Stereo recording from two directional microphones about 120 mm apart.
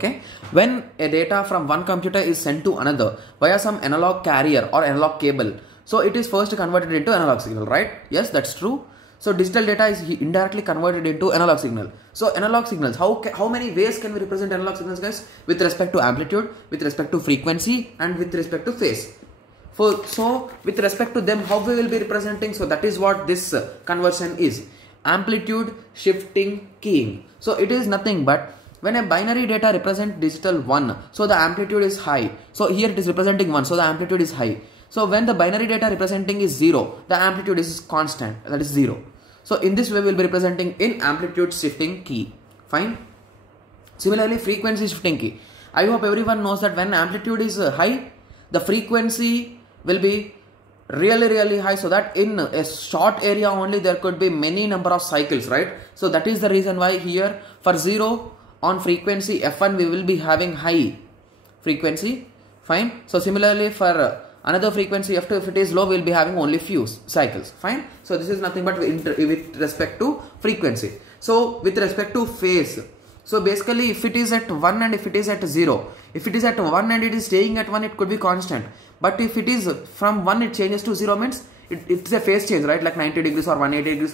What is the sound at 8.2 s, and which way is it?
Speech, 40° left (ahead or behind).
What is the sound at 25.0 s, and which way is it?
Speech, 40° left (ahead or behind).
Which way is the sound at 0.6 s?
40° left (ahead or behind).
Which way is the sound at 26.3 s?
75° left (ahead or behind).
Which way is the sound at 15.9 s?
45° left (ahead or behind).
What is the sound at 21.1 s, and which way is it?
A man's voice, 25° left (ahead or behind).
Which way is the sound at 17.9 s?
30° left (ahead or behind).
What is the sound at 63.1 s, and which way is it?
Speech, 45° left (ahead or behind).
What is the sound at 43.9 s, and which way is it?
A man's voice, 30° left (ahead or behind).